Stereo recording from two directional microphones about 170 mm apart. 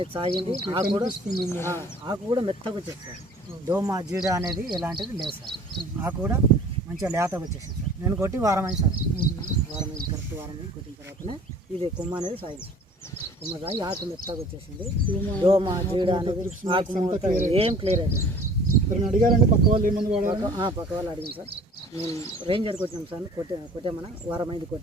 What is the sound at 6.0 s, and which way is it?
Speech, 10° right (ahead or behind).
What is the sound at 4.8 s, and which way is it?
Speech, centre (ahead or behind).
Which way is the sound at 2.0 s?
30° right (ahead or behind).